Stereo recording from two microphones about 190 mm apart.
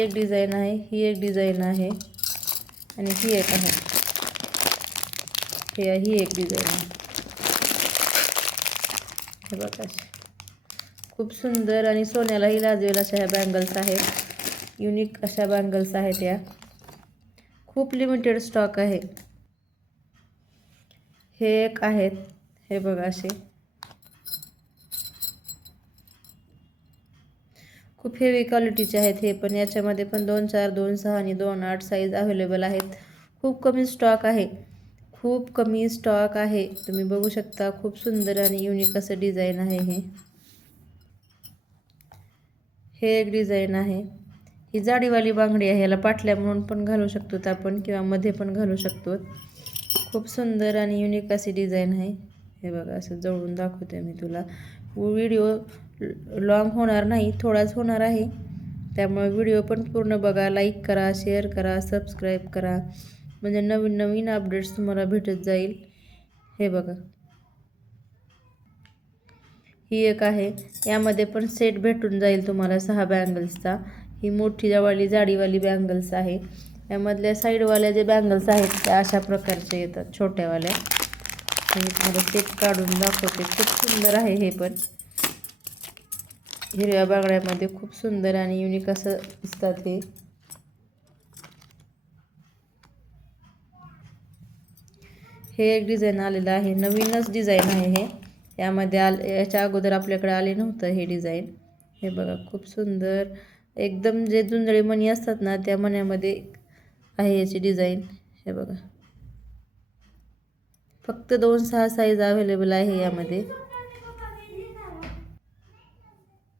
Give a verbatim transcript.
एक डिझाईन आहे, ही एक डिझाईन आहे आणि ही एक आहे, हे ही एक डिझाईन आहे. हे बघा खूप सुंदर आणि सोन्यालाही लाजवेल अशा ह्या बँगल्स आहेत. युनिक अशा बँगल्स आहेत या. खूप लिमिटेड स्टॉक आहे. हे एक आहेत, हे बघा असे खूप हेवी क्वालिटीचे आहेत हे पण. याच्यामध्ये पण दोन चार, दोन सहा आणि दोन आठ साईज अवेलेबल आहेत. खूप कमी स्टॉक आहे, खूप कमी स्टॉक आहे. तुम्ही बघू शकता खूप सुंदर आणि युनिक असं डिझाईन आहे हे. हे एक डिझाईन आहे. ही जाडीवाली बांगडी आहे. याला पाटल्या म्हणून पण घालू शकतो आपण किंवा मध्ये पण घालू शकतो. खूप सुंदर आणि युनिक अशी डिझाईन आहे. हे बघा असं जवळून दाखवते मी तुला. व्हिडिओ लॉंग होणार नाही, थोडाच होणार आहे, त्यामुळे व्हिडिओ पण पूर्ण बघा. लाईक करा, शेअर करा, सबस्क्राईब करा, म्हणजे नवीन नवीन अपडेट्स तुम्हाला भेटत जाईल. हे बघा ही एक आहे. यामध्ये पण सेट भेटून जाईल तुम्हाला सहा बँगल्सचा. ही मोठी जावाली जाडीवाली बँगल्स आहे. यामधल्या साईडवाल्या जे बँगल्स आहेत त्या अशा प्रकारचे येतात छोट्यावाल्या. मी तुम्हाला सेट काढून दाखवते. खूप सुंदर आहे हे पण. हिरव्या बांगड्यामध्ये खूप सुंदर आणि युनिक असं दिसतात हे. हे एक डिझाईन आलेलं आहे, नवीनच डिझाईन आहे हे. यामध्ये आल याच्या अगोदर आपल्याकडे आले नव्हतं हे डिझाईन. हे बघा खूप सुंदर एकदम जे जुंजळी मणी असतात ना त्या मण्यामध्ये आहे याची डिझाईन. हे बघा फक्त दोन सहा साईज अवेलेबल आहे यामध्ये.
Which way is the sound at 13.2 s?
50° left (ahead or behind).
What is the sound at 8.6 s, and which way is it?
Crumpling, 30° left (ahead or behind).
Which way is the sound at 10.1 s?
25° left (ahead or behind).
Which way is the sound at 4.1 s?
20° left (ahead or behind).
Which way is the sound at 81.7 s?
5° right (ahead or behind).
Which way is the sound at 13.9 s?
45° left (ahead or behind).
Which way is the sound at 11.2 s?
5° right (ahead or behind).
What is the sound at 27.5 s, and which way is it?
Speech, centre (ahead or behind).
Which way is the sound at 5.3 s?
20° left (ahead or behind).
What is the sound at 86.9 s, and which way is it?
Speech, 5° right (ahead or behind).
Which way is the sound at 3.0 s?
45° left (ahead or behind).